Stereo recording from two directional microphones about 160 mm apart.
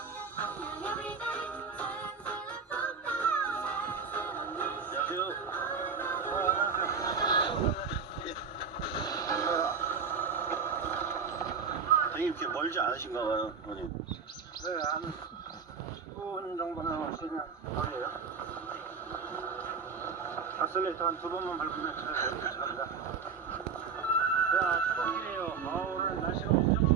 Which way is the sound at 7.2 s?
30° left (ahead or behind).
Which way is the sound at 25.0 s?
10° left (ahead or behind).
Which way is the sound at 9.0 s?
25° left (ahead or behind).